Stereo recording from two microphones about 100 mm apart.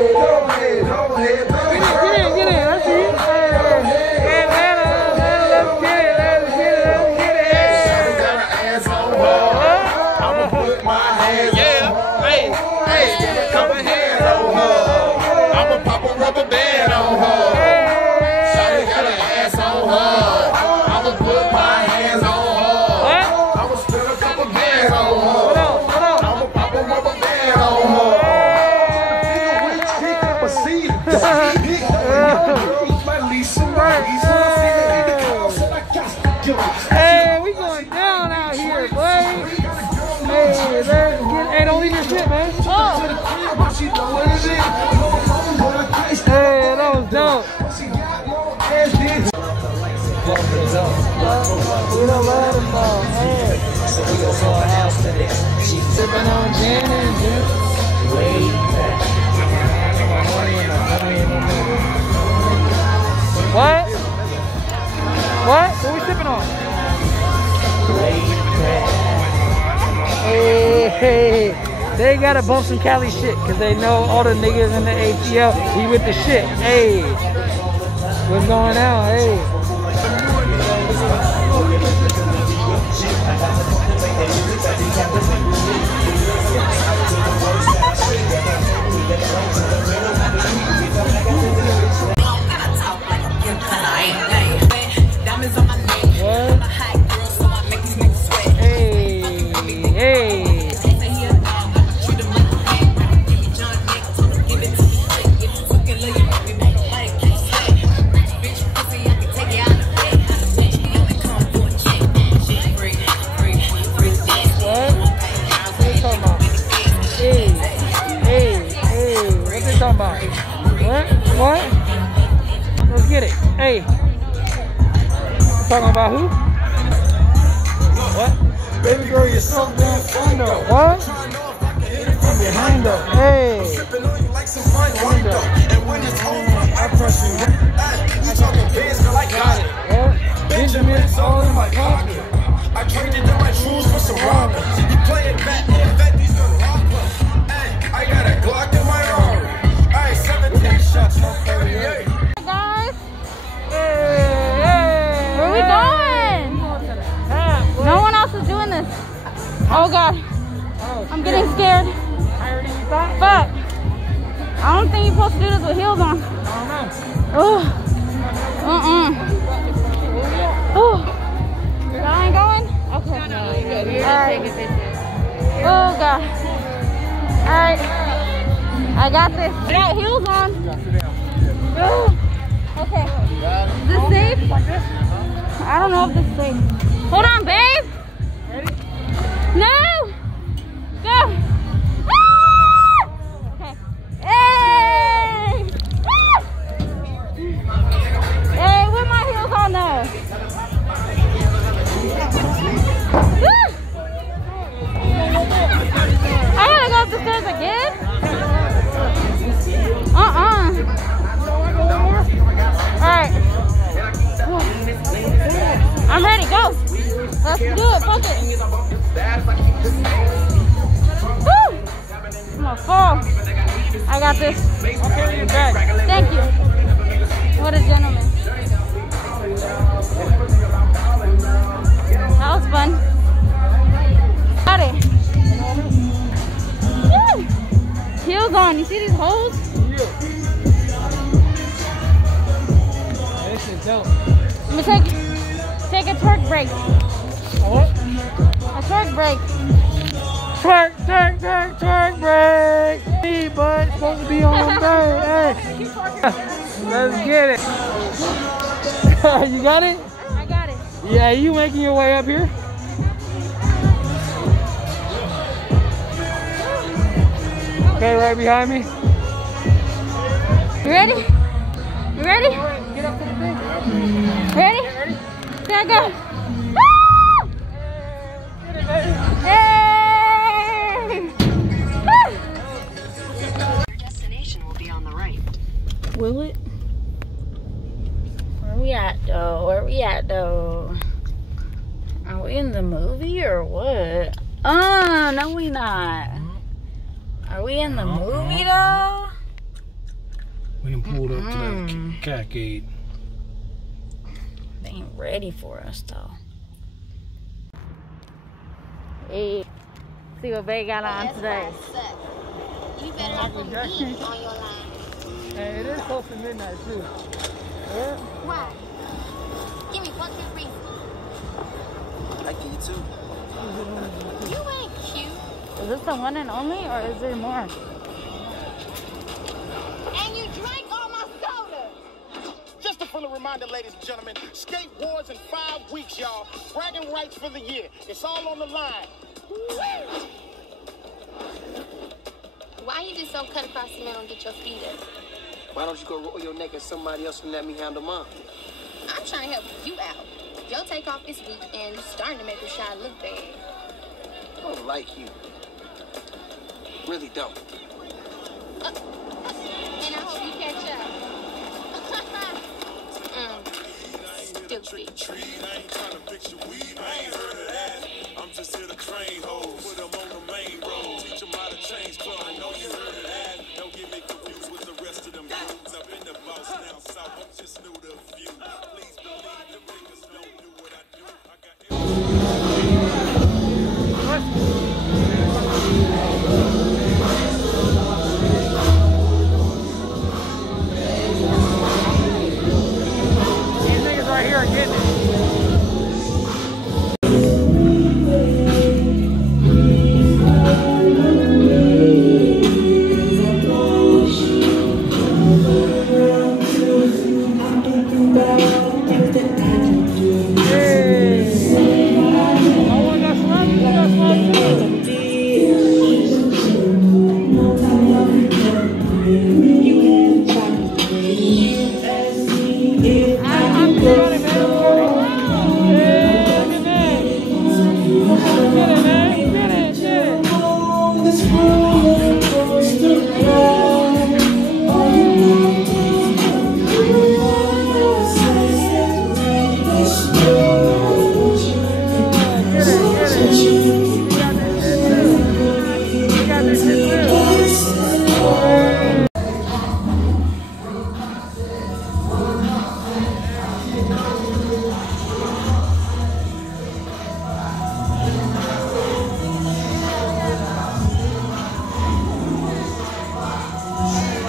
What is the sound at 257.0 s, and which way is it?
Speech, 25° right (ahead or behind).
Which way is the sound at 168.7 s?
65° right (ahead or behind).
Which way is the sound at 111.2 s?
15° left (ahead or behind).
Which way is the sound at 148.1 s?
40° right (ahead or behind).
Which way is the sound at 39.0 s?
30° right (ahead or behind).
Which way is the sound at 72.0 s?
15° right (ahead or behind).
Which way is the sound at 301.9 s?
5° left (ahead or behind).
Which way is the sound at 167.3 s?
10° right (ahead or behind).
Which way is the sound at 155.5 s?
5° left (ahead or behind).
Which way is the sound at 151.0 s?
30° right (ahead or behind).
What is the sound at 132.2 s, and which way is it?
Music, 25° right (ahead or behind).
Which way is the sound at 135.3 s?
5° right (ahead or behind).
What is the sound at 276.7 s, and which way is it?
Music, 5° right (ahead or behind).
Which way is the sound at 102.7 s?
20° left (ahead or behind).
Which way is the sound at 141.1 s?
15° right (ahead or behind).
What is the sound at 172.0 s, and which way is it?
Music, 55° right (ahead or behind).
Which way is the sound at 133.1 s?
Centre (ahead or behind).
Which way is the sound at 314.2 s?
35° left (ahead or behind).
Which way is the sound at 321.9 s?
50° left (ahead or behind).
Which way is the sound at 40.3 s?
30° right (ahead or behind).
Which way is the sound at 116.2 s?
10° left (ahead or behind).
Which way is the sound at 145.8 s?
Centre (ahead or behind).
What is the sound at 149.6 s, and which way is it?
Music, 15° right (ahead or behind).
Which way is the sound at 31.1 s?
10° right (ahead or behind).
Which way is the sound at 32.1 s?
5° right (ahead or behind).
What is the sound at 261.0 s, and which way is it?
Speech, 70° right (ahead or behind).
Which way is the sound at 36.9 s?
25° right (ahead or behind).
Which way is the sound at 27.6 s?
40° right (ahead or behind).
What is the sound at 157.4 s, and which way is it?
Music, 5° left (ahead or behind).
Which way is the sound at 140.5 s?
40° right (ahead or behind).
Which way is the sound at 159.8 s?
50° right (ahead or behind).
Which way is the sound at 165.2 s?
Centre (ahead or behind).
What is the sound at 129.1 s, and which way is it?
Speech, 40° right (ahead or behind).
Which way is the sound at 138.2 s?
40° right (ahead or behind).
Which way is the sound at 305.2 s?
15° left (ahead or behind).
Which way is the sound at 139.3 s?
5° left (ahead or behind).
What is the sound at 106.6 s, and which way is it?
Music, 10° left (ahead or behind).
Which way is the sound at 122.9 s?
35° right (ahead or behind).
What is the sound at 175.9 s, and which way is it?
Speech, 5° right (ahead or behind).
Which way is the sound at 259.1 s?
40° right (ahead or behind).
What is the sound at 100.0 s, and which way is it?
Music, 20° right (ahead or behind).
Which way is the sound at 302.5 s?
5° right (ahead or behind).